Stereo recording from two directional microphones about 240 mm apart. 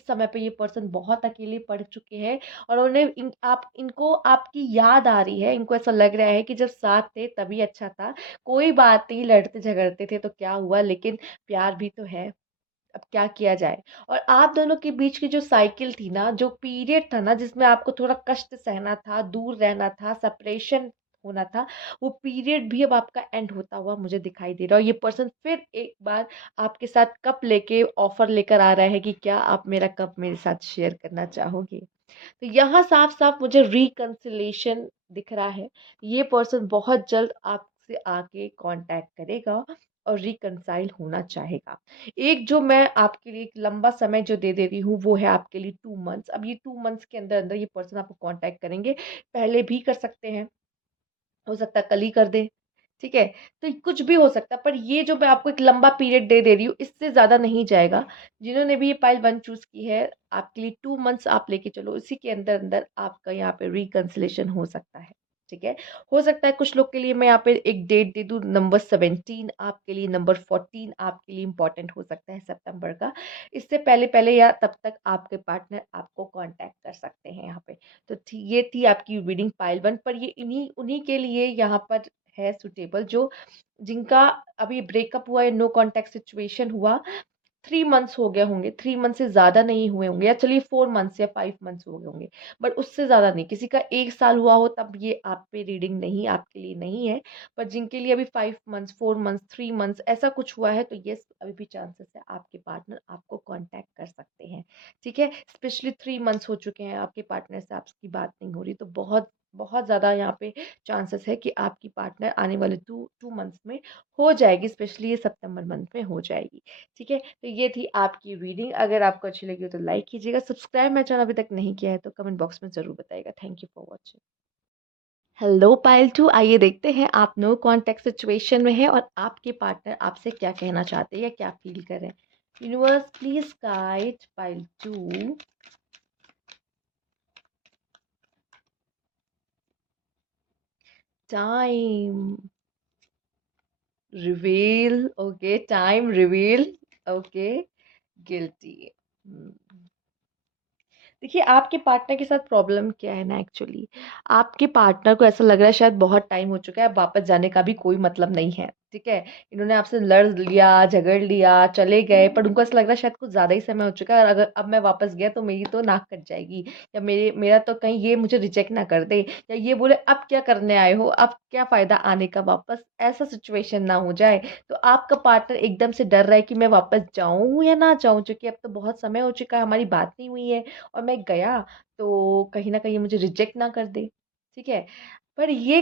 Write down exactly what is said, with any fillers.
समय पे ये पर्सन बहुत अकेले पड़ चुके हैं और उन्हें इन, आप इनको आपकी याद आ रही है। इनको ऐसा लग रहा है कि जब साथ थे तभी अच्छा था, कोई बात नहीं, लड़ते झगड़ते थे तो क्या हुआ, लेकिन प्यार भी तो है, अब क्या किया जाए। और आप दोनों के बीच की जो साइकिल थी ना, जो पीरियड था ना, जिसमें आपको थोड़ा कष्ट सहना था, दूर रहना था, सेपरेशन होना था, वो पीरियड भी अब आपका एंड होता हुआ मुझे दिखाई दे रहा है। और ये पर्सन फिर एक बार आपके साथ कप लेके ऑफर लेकर आ रहा है कि क्या आप मेरा कप मेरे साथ शेयर करना चाहोगे। तो यहाँ साफ साफ मुझे रिकंसिलेशन दिख रहा है। ये पर्सन बहुत जल्द आपसे आके कांटेक्ट करेगा और रिकंसाइल होना चाहेगा। एक जो मैं आपके लिए एक लंबा समय जो दे दे रही हूँ वो है आपके लिए टू मंथ्स। अब ये टू मंथ्स के अंदर अंदर ये पर्सन आपको कांटेक्ट करेंगे, पहले भी कर सकते हैं, हो सकता है कल ही कर दे, ठीक है, तो कुछ भी हो सकता है। पर ये जो मैं आपको एक लंबा पीरियड दे दे रही हूँ, इससे ज़्यादा नहीं जाएगा। जिन्होंने भी ये पाइल वन चूज़ की है, आपके लिए टू मंथ्स आप लेके चलो, इसी के अंदर अंदर आपका यहाँ पे रिकंसिलेशन हो सकता है, ठीक है। हो सकता है कुछ लोग के लिए मैं यहाँ पे एक डेट दे दूँ, नंबर सेवनटीन आपके लिए, नंबर फोर्टीन आपके लिए इंपॉर्टेंट हो सकता है सितंबर का। इससे पहले पहले या तब तक आपके पार्टनर आपको कांटेक्ट कर सकते हैं यहाँ पे। तो थी ये थी आपकी रीडिंग पाइल वन, पर ये इन्हीं उन्हीं के लिए यहाँ पर है सुटेबल, जो जिनका अभी ब्रेकअप हुआ या नो कॉन्टैक्ट सिचुएशन हुआ, थ्री मंथ्स हो गए होंगे, थ्री मंथ से ज़्यादा नहीं हुए होंगे, या चलिए फोर मंथ्स या फाइव मंथ्स हो गए होंगे, बट उससे ज़्यादा नहीं। किसी का एक साल हुआ हो तब ये आप पे रीडिंग नहीं, आपके लिए नहीं है। पर जिनके लिए अभी five months, four months, three months ऐसा कुछ हुआ है, तो ये अभी भी चांसेस है आपके पार्टनर आपको कांटेक्ट कर सकते हैं, ठीक है। स्पेशली थ्री मंथ्स हो चुके हैं, आपके पार्टनर से आपकी बात नहीं हो रही, तो बहुत बहुत ज़्यादा यहाँ पे चांसेस है कि आपकी पार्टनर आने वाले टू टू मंथ्स में हो जाएगी, स्पेशली ये सितंबर मंथ में हो जाएगी, ठीक है। तो ये थी आपकी रीडिंग। अगर आपको अच्छी लगी हो तो लाइक कीजिएगा, सब्सक्राइब मेरा चैनल अभी तक नहीं किया है तो कमेंट बॉक्स में ज़रूर बताइएगा। Thank you for watching. Hello pile to, आइए देखते हैं आप नो कॉन्टैक्ट सिचुएशन में है और आपके पार्टनर आपसे क्या कहना चाहते हैं या क्या फील कर रहे हैं। Universe please guide pile to time reveal, okay, time reveal, okay, guilty। देखिए आपके पार्टनर के साथ प्रॉब्लम क्या है ना, एक्चुअली आपके पार्टनर को ऐसा लग रहा है शायद बहुत टाइम हो चुका है, अब वापस जाने का भी कोई मतलब नहीं है, ठीक है। इन्होंने आपसे लड़ लिया, झगड़ लिया, चले गए, पर उनको ऐसा लग रहा है शायद कुछ ज़्यादा ही समय हो चुका है, और अगर अब मैं वापस गया तो मेरी तो नाक कट जाएगी, या मेरे मेरा तो कहीं ये मुझे रिजेक्ट ना कर दे, या ये बोले अब क्या करने आए हो, अब क्या फ़ायदा आने का वापस, ऐसा सिचुएशन ना हो जाए। तो आपका पार्टनर एकदम से डर रहा है कि मैं वापस जाऊँ या ना जाऊँ, क्योंकि अब तो बहुत समय हो चुका है, हमारी बात नहीं हुई है, और मैं गया तो कहीं ना कहीं मुझे रिजेक्ट ना कर दे, ठीक है। पर ये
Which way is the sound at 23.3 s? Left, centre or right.
Right.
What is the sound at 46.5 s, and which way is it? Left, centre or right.
A woman's voice, right.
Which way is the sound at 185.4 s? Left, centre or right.
Right.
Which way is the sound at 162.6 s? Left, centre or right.
Right.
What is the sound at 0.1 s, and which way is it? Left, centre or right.
Speech, right.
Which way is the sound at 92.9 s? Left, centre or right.
Right.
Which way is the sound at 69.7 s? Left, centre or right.
Right.